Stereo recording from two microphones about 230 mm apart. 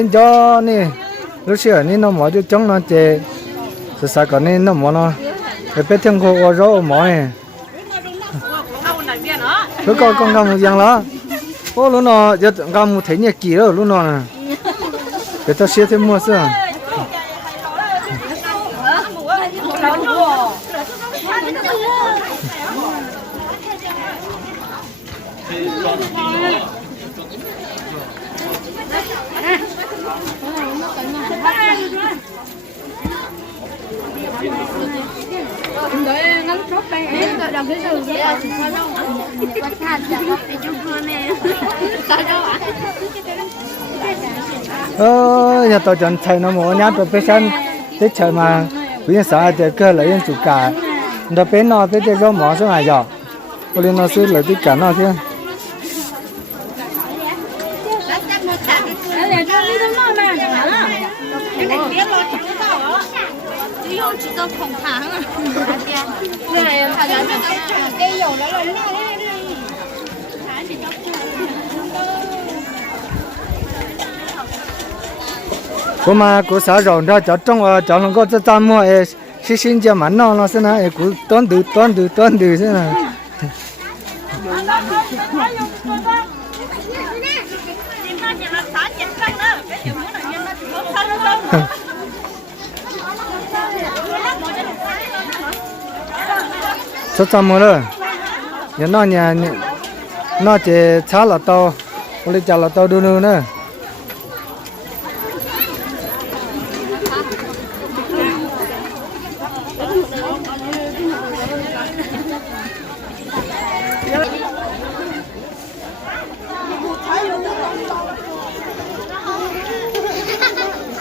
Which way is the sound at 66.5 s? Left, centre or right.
Right.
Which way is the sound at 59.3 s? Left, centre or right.
Right.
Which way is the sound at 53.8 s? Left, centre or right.
Centre.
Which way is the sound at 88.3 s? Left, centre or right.
Centre.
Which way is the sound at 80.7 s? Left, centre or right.
Centre.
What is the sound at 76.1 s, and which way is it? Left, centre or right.
Speech, centre.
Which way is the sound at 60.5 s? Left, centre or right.
Right.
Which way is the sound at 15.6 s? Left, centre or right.
Centre.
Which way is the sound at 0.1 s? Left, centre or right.
Centre.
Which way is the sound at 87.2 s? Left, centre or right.
Right.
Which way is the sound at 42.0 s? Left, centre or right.
Left.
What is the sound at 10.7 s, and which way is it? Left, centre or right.
Speech, centre.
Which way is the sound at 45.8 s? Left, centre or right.
Centre.